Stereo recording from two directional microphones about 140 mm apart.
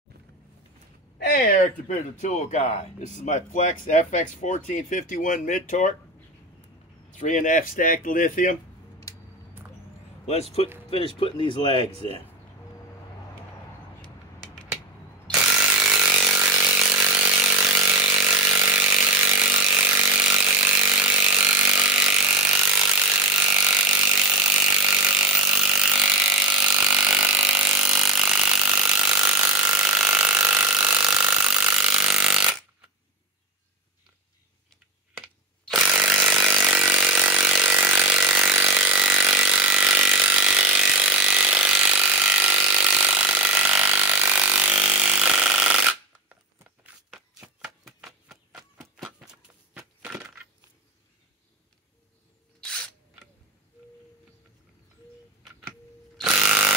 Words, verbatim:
Hey, Eric the Bearded Tool Guy. This is my Flex F X fourteen fifty-one mid-torque, three and a half stacked lithium. Let's put finish putting these legs in.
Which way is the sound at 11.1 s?
40° left (ahead or behind).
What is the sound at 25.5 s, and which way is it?
Tools, 10° right (ahead or behind).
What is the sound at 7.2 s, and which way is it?
Speech, 65° left (ahead or behind).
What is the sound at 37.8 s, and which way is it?
Chainsaw, 10° right (ahead or behind).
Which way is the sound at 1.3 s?
90° left.